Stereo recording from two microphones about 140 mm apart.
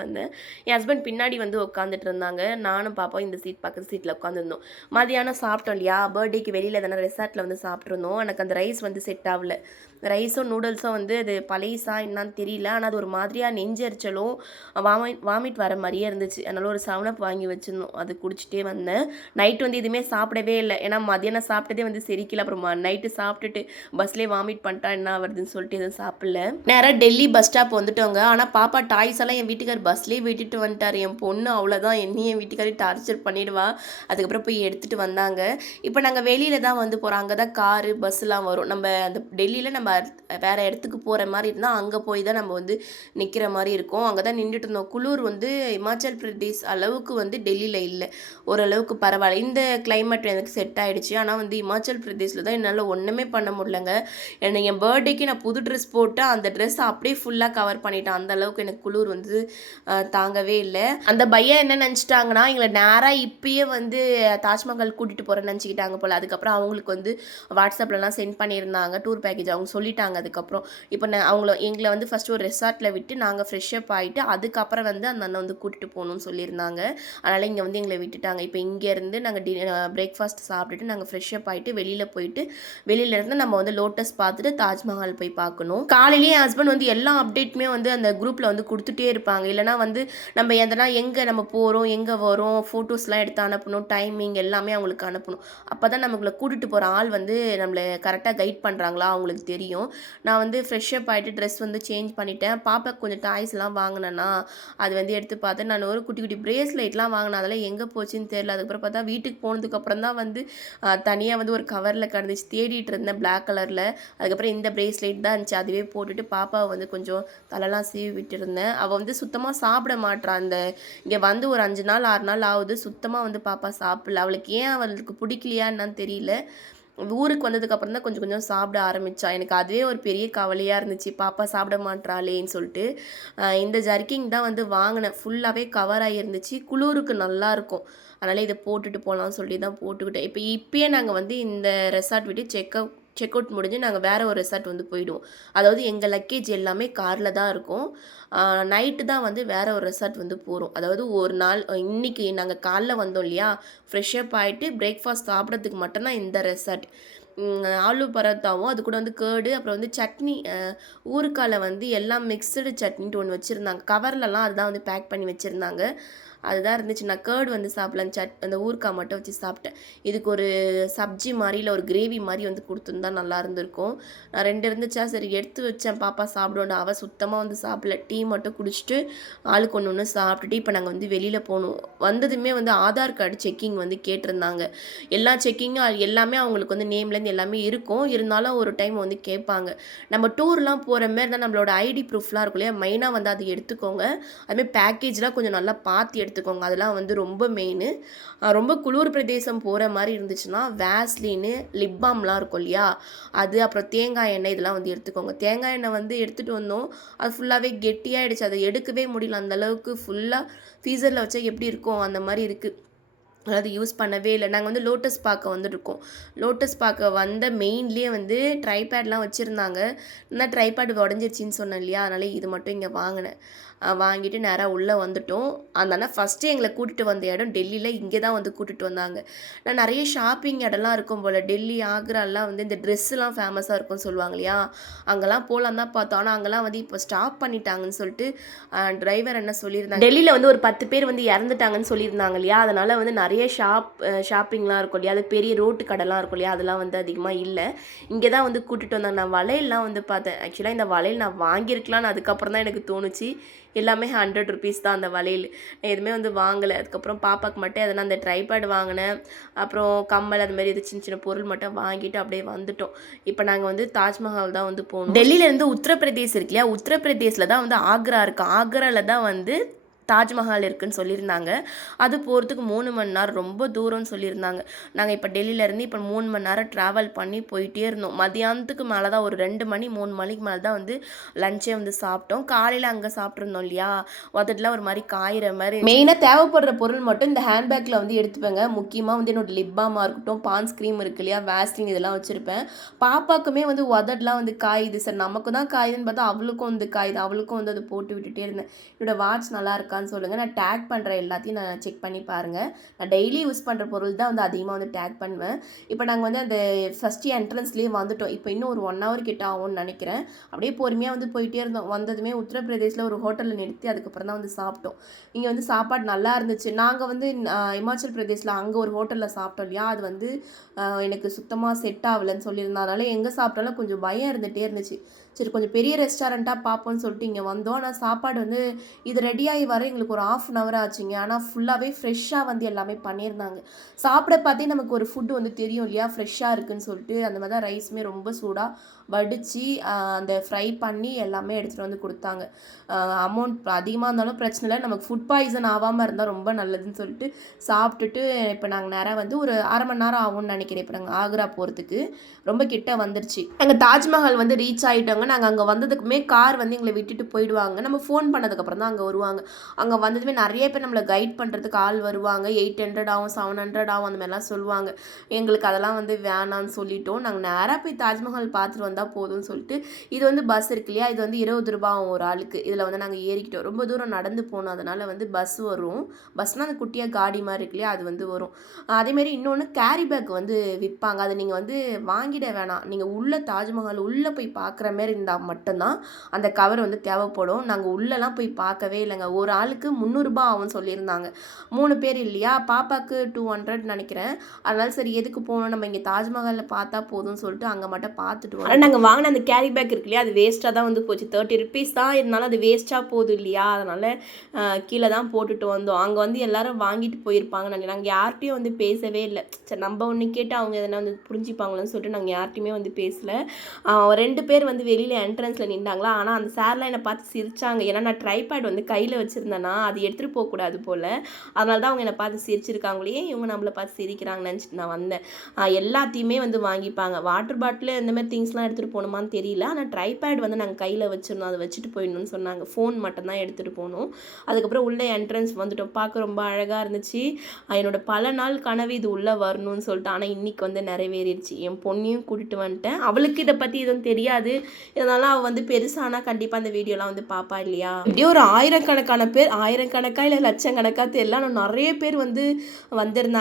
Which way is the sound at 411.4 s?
5° right (ahead or behind).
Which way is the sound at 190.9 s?
30° right (ahead or behind).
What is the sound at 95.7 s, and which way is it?
A woman's voice, 20° right (ahead or behind).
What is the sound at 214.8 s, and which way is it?
Speech, 25° right (ahead or behind).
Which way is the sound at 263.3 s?
30° right (ahead or behind).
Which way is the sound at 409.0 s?
10° right (ahead or behind).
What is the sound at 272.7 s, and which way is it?
Speech, centre (ahead or behind).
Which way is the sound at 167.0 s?
30° right (ahead or behind).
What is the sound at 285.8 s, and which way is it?
A woman's voice, 30° right (ahead or behind).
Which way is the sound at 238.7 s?
20° right (ahead or behind).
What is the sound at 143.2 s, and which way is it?
Speech, 30° right (ahead or behind).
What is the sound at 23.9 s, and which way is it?
Speech, 10° right (ahead or behind).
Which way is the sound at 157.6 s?
40° right (ahead or behind).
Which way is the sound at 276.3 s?
20° right (ahead or behind).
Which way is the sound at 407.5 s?
10° right (ahead or behind).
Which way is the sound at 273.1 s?
20° right (ahead or behind).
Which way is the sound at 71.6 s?
30° right (ahead or behind).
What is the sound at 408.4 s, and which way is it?
Speech, 40° left (ahead or behind).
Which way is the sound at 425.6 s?
10° right (ahead or behind).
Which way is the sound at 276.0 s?
5° right (ahead or behind).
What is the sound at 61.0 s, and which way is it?
Speech, 30° right (ahead or behind).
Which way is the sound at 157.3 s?
25° right (ahead or behind).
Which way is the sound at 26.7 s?
40° right (ahead or behind).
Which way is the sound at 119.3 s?
25° right (ahead or behind).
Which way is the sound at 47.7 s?
20° right (ahead or behind).